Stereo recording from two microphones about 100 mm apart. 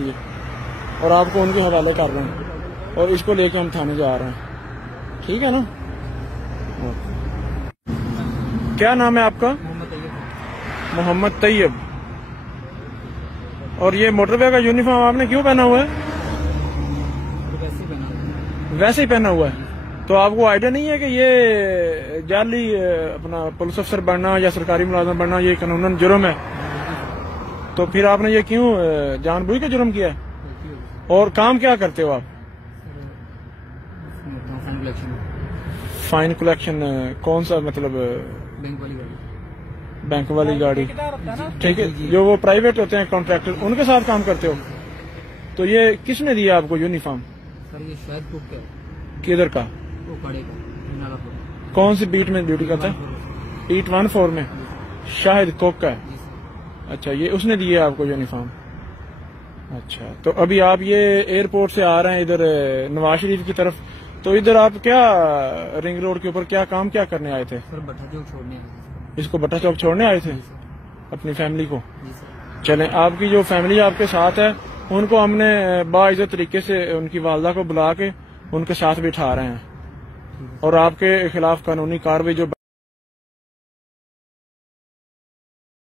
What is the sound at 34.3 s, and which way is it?
Vehicle, 25° right (ahead or behind).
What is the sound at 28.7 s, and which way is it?
Speech, 10° right (ahead or behind).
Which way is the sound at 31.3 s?
Centre (ahead or behind).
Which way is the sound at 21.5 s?
40° right (ahead or behind).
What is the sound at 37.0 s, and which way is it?
Speech, 50° right (ahead or behind).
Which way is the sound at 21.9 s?
50° right (ahead or behind).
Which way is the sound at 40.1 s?
40° right (ahead or behind).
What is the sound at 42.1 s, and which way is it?
Speech, 45° right (ahead or behind).